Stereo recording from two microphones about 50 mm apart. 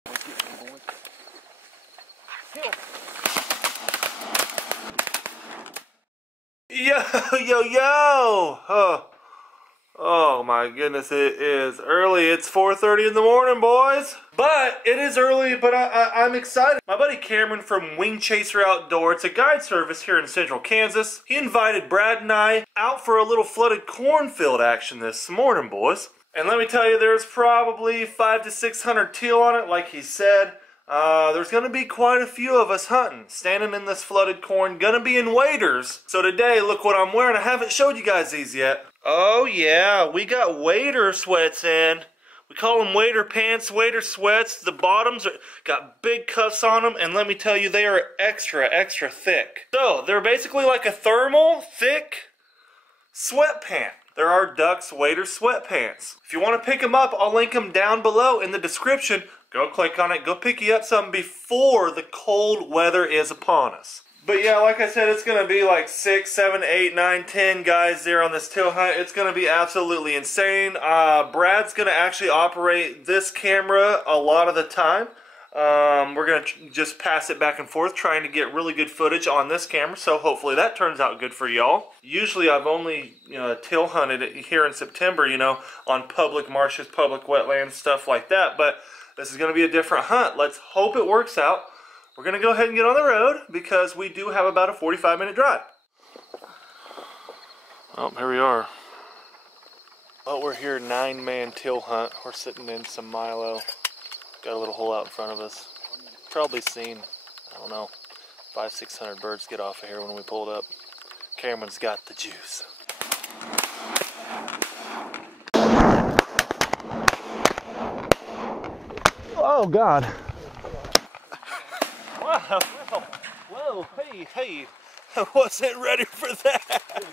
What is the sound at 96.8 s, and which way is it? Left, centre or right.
Vehicle, centre.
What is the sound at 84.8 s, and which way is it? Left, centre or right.
Speech, centre.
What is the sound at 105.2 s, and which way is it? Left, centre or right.
Speech, left.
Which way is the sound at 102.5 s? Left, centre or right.
Left.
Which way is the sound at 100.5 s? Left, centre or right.
Centre.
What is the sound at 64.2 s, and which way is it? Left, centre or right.
Speech, centre.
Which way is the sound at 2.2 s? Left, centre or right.
Right.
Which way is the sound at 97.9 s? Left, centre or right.
Centre.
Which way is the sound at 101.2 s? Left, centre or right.
Centre.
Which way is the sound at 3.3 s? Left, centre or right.
Right.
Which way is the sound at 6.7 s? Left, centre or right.
Centre.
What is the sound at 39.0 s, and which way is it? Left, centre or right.
Speech, centre.